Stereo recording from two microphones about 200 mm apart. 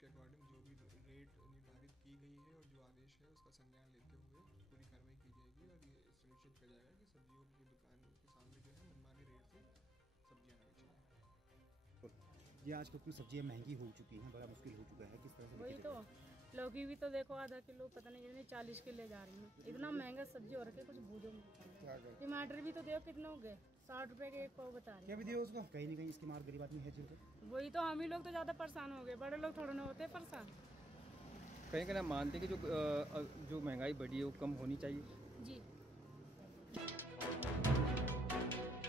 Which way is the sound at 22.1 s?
10° right (ahead or behind).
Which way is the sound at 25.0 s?
50° right (ahead or behind).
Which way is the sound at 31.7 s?
Centre (ahead or behind).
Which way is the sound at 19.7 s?
10° right (ahead or behind).